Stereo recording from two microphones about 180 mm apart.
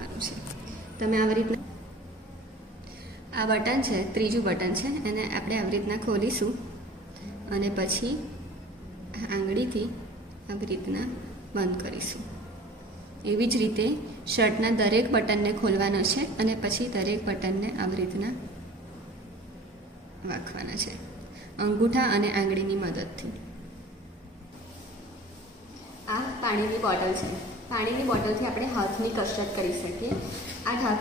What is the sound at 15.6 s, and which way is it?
A woman's voice, 65° right (ahead or behind).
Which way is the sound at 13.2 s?
65° right (ahead or behind).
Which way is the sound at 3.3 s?
65° right (ahead or behind).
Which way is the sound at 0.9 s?
50° right (ahead or behind).